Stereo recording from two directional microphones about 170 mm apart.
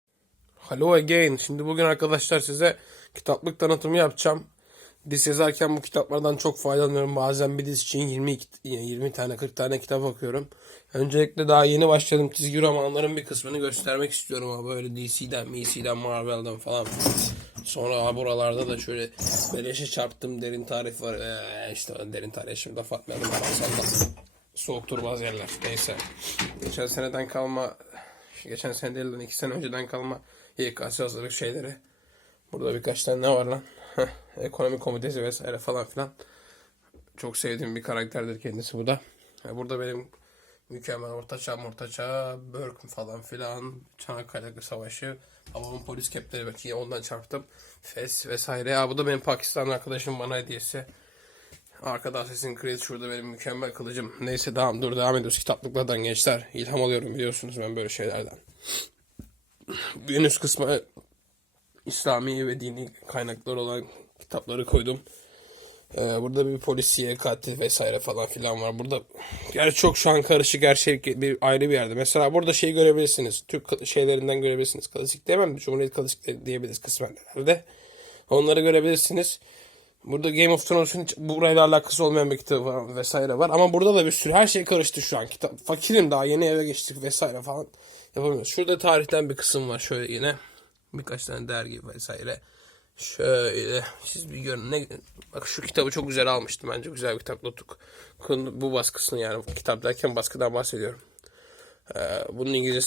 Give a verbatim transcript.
Hello again. Şimdi bugün arkadaşlar size kitaplık tanıtımı yapacağım. Diz yazarken bu kitaplardan çok faydalanıyorum. Bazen bir diz için yirmi, yirmi tane kırk tane kitap okuyorum. Öncelikle daha yeni başladım. Çizgi romanların bir kısmını göstermek istiyorum abi. Böyle D C'den, M C'den, Marvel'dan falan. Sonra buralarda da şöyle beleşe çarptım derin tarih var. Ee, işte derin tarih şimdi laf atmayalım. Soğuktur bazı yerler. Neyse. Geçen seneden kalma Geçen sene değil lan iki sene önceden kalma Y K S hazırlık şeyleri. Burada birkaç tane ne var lan? Ekonomi komitesi vesaire falan filan. Çok sevdiğim bir karakterdir kendisi bu da. Burada benim mükemmel ortaçağ ortaçağ Burke falan filan, Çanakkale Savaşı, babamın polis kepleri belki ondan çarptım. Fes vesaire. Ya bu da benim Pakistanlı arkadaşım bana hediyesi. Arkada Assassin's Creed, şurada benim mükemmel kılıcım. Neyse devam dur devam ediyoruz kitaplıklardan gençler. İlham alıyorum biliyorsunuz ben böyle şeylerden. En üst kısmı İslami ve dini kaynaklar olan kitapları koydum. Ee, burada bir polisiye, katil vesaire falan filan var. Burada gerçi çok şu an karışık her şey bir ayrı bir yerde. Mesela burada şey görebilirsiniz. Türk şeylerinden görebilirsiniz. Klasik diyemem. Cumhuriyet klasik diyebiliriz kısmen herhalde. Onları görebilirsiniz. Burada Game of Thrones'un hiç burayla alakası olmayan bir kitap var vesaire var. Ama burada da bir sürü her şey karıştı şu an. Kitap fakirim daha yeni eve geçtik vesaire falan yapamıyoruz. Şurada tarihten bir kısım var şöyle yine. Birkaç tane dergi vesaire. Şöyle siz bir görün. Ne, bak şu kitabı çok güzel almıştım bence. Güzel bir kitap Lotuk. Bu baskısını yani kitap derken baskıdan bahsediyorum. Ee, bunun İngilizcesi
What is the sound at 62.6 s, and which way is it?
Speech, 30° right (ahead or behind).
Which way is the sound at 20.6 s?
25° right (ahead or behind).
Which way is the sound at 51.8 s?
15° left (ahead or behind).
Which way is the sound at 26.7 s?
10° right (ahead or behind).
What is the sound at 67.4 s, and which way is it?
Speech, 45° right (ahead or behind).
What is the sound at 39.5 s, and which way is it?
Speech, 5° left (ahead or behind).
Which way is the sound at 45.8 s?
30° left (ahead or behind).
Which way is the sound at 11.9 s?
30° right (ahead or behind).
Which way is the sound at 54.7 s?
20° right (ahead or behind).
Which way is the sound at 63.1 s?
15° right (ahead or behind).